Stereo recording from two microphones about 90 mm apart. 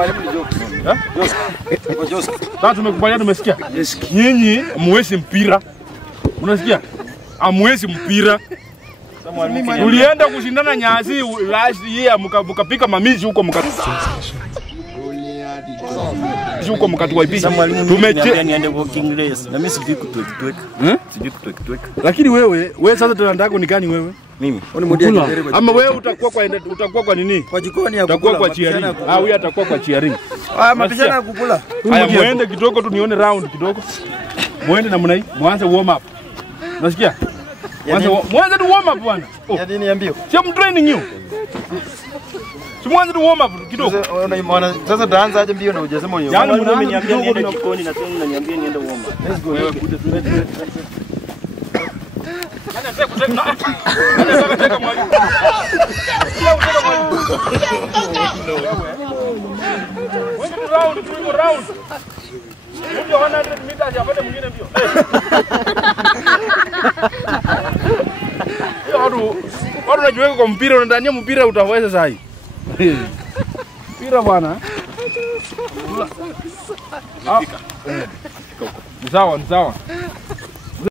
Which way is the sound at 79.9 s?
Centre (ahead or behind).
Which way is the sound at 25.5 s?
45° left (ahead or behind).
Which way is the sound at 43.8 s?
10° right (ahead or behind).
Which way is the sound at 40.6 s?
15° left (ahead or behind).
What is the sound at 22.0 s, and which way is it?
Speech, 30° left (ahead or behind).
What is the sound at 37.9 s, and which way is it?
A man's voice, 5° right (ahead or behind).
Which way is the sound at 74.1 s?
15° left (ahead or behind).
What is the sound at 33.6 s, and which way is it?
A man's voice, 20° left (ahead or behind).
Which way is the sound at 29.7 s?
30° left (ahead or behind).